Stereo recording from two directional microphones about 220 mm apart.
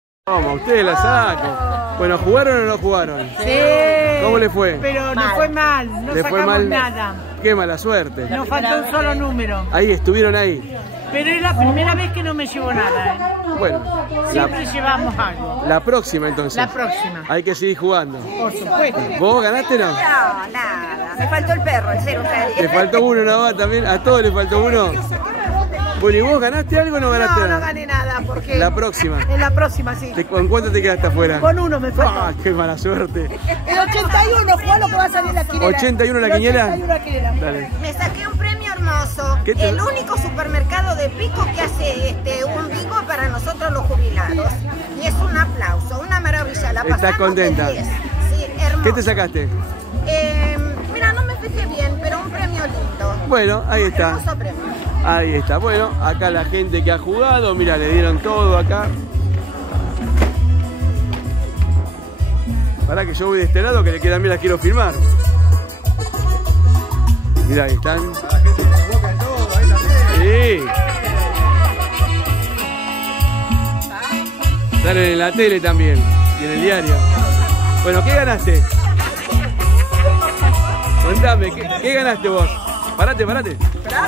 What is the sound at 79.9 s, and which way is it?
Music, 25° right (ahead or behind).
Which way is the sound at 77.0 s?
25° right (ahead or behind).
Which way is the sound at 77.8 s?
5° right (ahead or behind).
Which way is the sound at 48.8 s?
15° right (ahead or behind).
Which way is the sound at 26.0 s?
15° right (ahead or behind).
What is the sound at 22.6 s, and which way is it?
Speech, 15° right (ahead or behind).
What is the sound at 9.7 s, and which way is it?
Speech, 15° right (ahead or behind).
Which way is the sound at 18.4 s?
30° left (ahead or behind).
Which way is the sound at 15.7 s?
15° right (ahead or behind).